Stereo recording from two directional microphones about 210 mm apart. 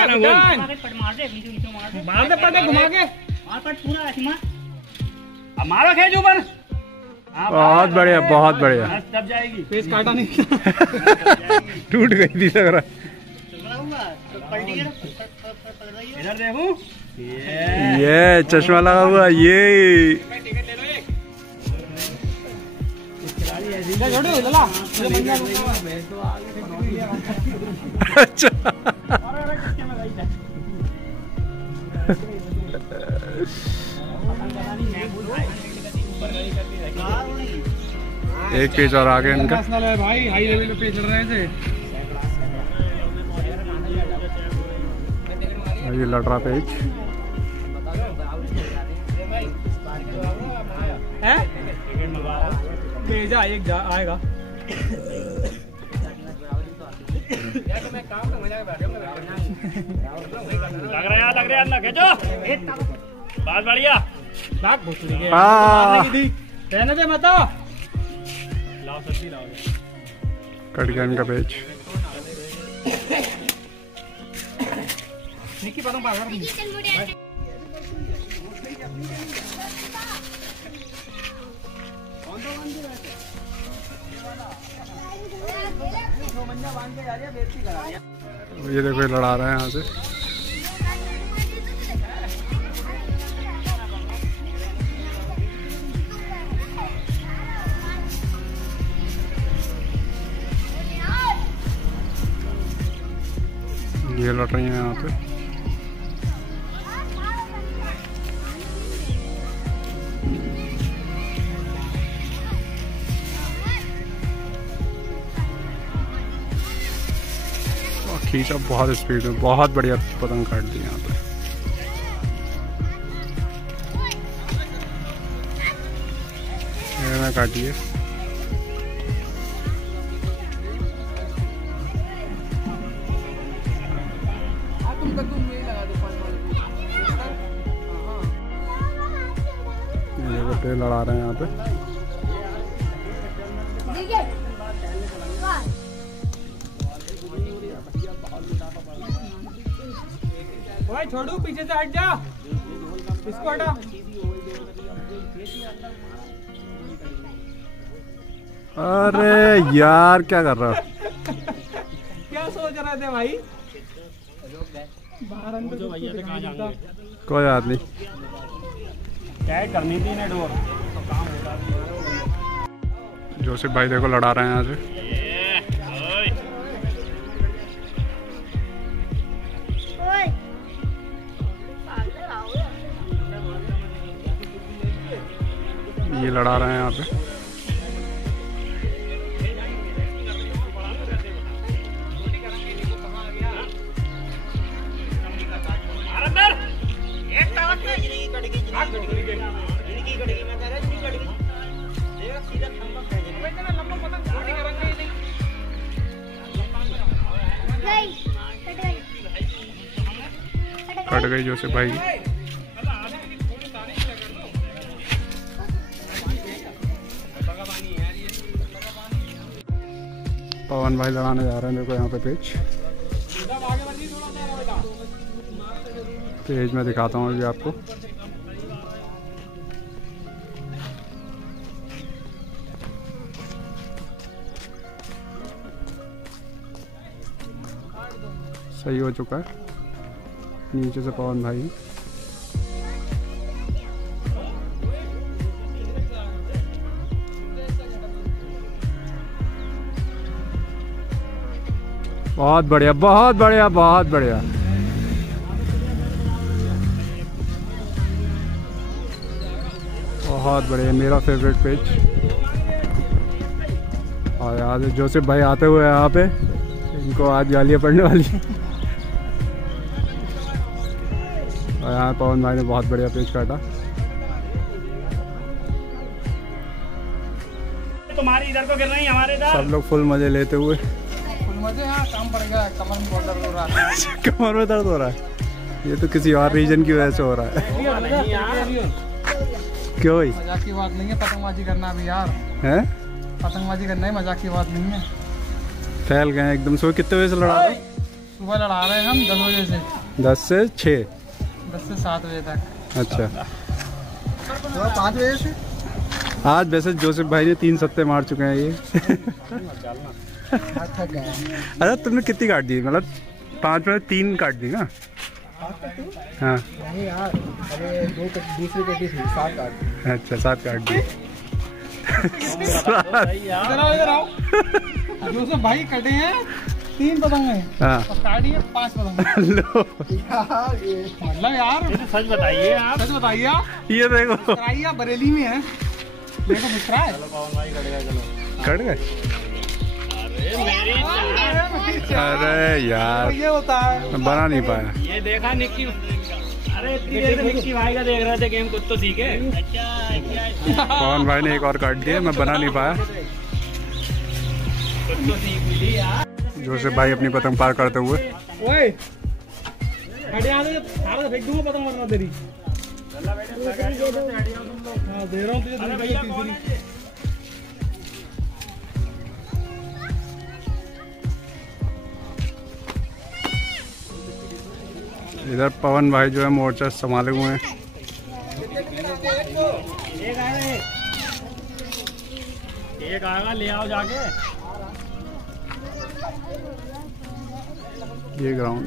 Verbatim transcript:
मार दे मार दे पट घुमा के मार पट पूरा ऐसे मार अब मारो खेज ऊपर। बहुत बढ़िया बहुत बढ़िया तब जाएगी फेस काटा नहीं टूट गई थी लग रहा। इधर देखूं ये चश्मा लगा हुआ ये अच्छा एक पेज और आगे इनका है भाई हाई लेवल पे पेज चल रहे थे। ये लड़ रहा पेज है भेजा एक जा आएगा यार मैं काम में मजा बैठा हूं लग रहा है लग रहा है ना खींचो बात बढ़िया बात भोसड़ी के मारने की थी रहने दे मत लाओ सच्ची लाओ कट गया इनका पेज निकी पतंग पागल कौन सा बांध के बैठे दो मंजा बांध के जा रही है बेइज्जती करा रही है। ये देखो ये लड़ा रहे हैं यहाँ से ये लड़ रही है यहाँ पे खींचा बहुत स्पीड में बहुत बढ़िया पतंग काट दी यहाँ पे। मैं काटिए ये लड़ा रहे हैं यहाँ पे भाई छोड़ू पीछे से हट जा इसको हटा अरे यार क्या कर रहा क्या सोच रहे थे भाई बाहर अंदर भैया से कहाँ जाएंगे कोई बात नहीं टाइट करनी थी ना डोर तो काम होता जोसेफ भाई देखो लड़ा रहे हैं यहाँ से ये लड़ा रहे हैं यहाँ पे कट गई जोसेफ भाई। पवन भाई लगाने जा रहे हैं देखो यहाँ पे पेज। पेज में दिखाता हूँ अभी आपको। सही हो चुका है। नीचे से पवन भाई बहुत बढ़िया बहुत बढ़िया बहुत बढ़िया। बहुत बढ़िया मेरा फेवरेट पेज। और यार जोसेफ भाई आते हुए यहाँ पे, इनको आज गालियाँ पड़ने वाली। और यहाँ पवन भाई ने बहुत बढ़िया पेज काटा। तुम्हारी इधर को गिर रही हमारे इधर। सब लोग फुल मजे लेते हुए। मुझे यहाँ काम पड़ गया, कमर में बहुत दर्द हो रहा है। कमर में दर्द हो रहा है। ये तो किसी और रीजन की वजह से हो रहा है। क्यों भाई? मजाक की बात नहीं है, पतंगबाजी करना भी यार है। पतंगबाजी करना है, मजाक की बात नहीं है। फैल गए एकदम। सुबह कितने बजे से लड़ा रहे? सुबह लड़ा रहे हैं हम दस बजे से। दस से छः? दस से सात बजे तक। अच्छा सुबह पाँच बजे से। आज वैसे जोसेफ भाई ने तीन सत्ते मार चुके हैं ये। अरे तुमने कितनी काट दी? मतलब पाँच में तीन काट दी ना? हाँ नहीं यार, अरे दो दूसरी कटी थी, सात काट। अच्छा सात काट दी। जोसेफ भाई कटे हैं तीन पतंग हैं। हाँ काटी है पाँच पतंग। लो मतलब यार सच बताइए आप। सच बताइए। ये देखो बरेली में है, देखो मुस्कुरा है। कट गए। अरे यार ये होता है, बना नहीं पाया। ये देखा निक्की। अरे इतनी देर से निक्की भाई का देख रहे थे गेम, कुछ तो सीखे। पवन भाई ने एक और काट दिया, मैं बना नहीं पाया। जोसेफ भाई अपनी पतंग पार करते हुए। ओए फेंक दूंगा पतंग, वरना तेरी दे रहा हूँ तुझे। इधर पवन भाई जो है मोर्चा संभाले हुए हैं। एक आएगा, ले आओ जाके। ये ग्राउंड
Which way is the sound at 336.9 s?
40° left (ahead or behind).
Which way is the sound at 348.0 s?
25° left (ahead or behind).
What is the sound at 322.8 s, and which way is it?
Music, centre (ahead or behind).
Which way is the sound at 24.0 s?
25° right (ahead or behind).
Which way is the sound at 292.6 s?
Centre (ahead or behind).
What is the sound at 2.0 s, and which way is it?
A man's voice, 35° right (ahead or behind).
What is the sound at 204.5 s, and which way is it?
Music, 20° left (ahead or behind).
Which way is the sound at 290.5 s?
25° left (ahead or behind).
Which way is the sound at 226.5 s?
10° left (ahead or behind).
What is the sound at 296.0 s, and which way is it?
Speech, centre (ahead or behind).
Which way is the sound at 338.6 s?
15° right (ahead or behind).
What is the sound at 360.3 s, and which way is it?
A man's voice, 35° right (ahead or behind).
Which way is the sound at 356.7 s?
Centre (ahead or behind).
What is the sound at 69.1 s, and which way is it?
Speech, 30° left (ahead or behind).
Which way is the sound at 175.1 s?
35° left (ahead or behind).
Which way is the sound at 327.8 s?
Centre (ahead or behind).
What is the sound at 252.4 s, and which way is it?
Speech, 10° left (ahead or behind).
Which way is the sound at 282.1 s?
25° left (ahead or behind).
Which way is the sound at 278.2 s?
40° right (ahead or behind).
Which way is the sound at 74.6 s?
30° right (ahead or behind).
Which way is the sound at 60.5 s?
35° left (ahead or behind).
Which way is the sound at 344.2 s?
Centre (ahead or behind).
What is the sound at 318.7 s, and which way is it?
Speech, 15° left (ahead or behind).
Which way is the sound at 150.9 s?
10° right (ahead or behind).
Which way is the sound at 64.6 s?
25° right (ahead or behind).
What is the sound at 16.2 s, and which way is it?
A man's voice, 45° left (ahead or behind).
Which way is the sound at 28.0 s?
5° left (ahead or behind).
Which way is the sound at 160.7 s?
10° right (ahead or behind).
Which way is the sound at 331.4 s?
25° left (ahead or behind).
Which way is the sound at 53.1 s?
25° right (ahead or behind).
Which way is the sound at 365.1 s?
35° right (ahead or behind).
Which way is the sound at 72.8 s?
30° right (ahead or behind).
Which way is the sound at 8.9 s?
50° left (ahead or behind).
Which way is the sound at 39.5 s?
20° right (ahead or behind).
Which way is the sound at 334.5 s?
50° left (ahead or behind).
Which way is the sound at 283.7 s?
Centre (ahead or behind).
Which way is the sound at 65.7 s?
25° right (ahead or behind).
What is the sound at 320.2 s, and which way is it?
Speech, 10° left (ahead or behind).